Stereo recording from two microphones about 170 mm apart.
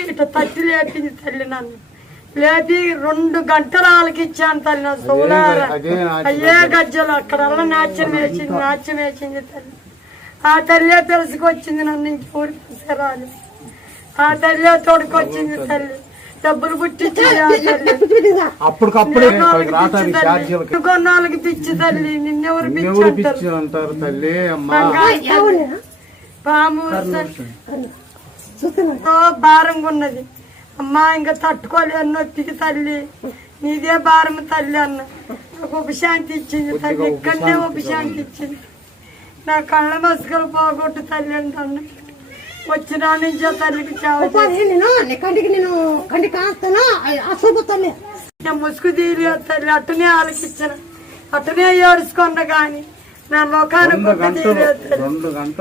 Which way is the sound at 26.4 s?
5° right (ahead or behind).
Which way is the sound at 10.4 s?
10° right (ahead or behind).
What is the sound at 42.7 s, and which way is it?
Speech, 10° right (ahead or behind).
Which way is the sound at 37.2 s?
5° right (ahead or behind).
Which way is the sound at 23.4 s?
30° right (ahead or behind).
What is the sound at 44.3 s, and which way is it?
Speech, 55° left (ahead or behind).